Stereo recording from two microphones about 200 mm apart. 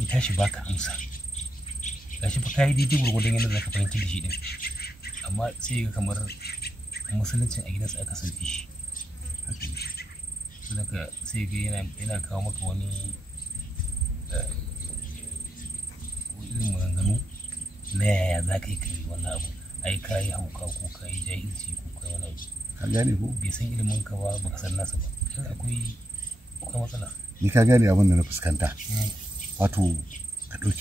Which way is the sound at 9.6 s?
50° left (ahead or behind).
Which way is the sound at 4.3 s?
50° left (ahead or behind).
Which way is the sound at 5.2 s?
5° left (ahead or behind).